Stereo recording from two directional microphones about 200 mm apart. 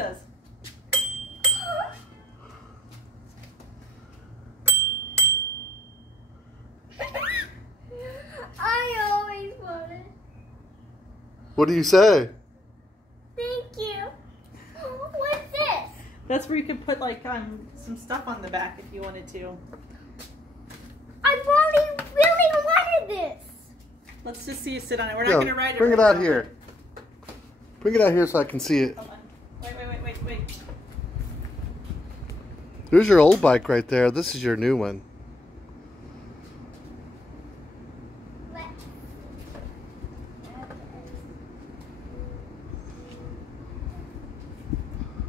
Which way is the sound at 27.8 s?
5° left (ahead or behind).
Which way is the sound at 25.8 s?
5° left (ahead or behind).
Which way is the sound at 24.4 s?
60° right (ahead or behind).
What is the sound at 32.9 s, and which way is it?
Speech, 5° left (ahead or behind).